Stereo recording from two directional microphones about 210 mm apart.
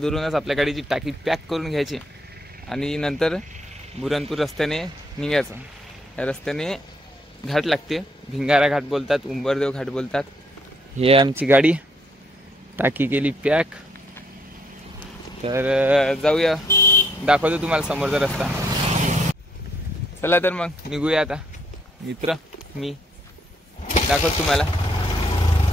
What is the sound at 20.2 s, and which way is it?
Speech, 10° left (ahead or behind).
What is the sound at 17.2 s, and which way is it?
Speech, 5° right (ahead or behind).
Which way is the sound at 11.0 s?
25° right (ahead or behind).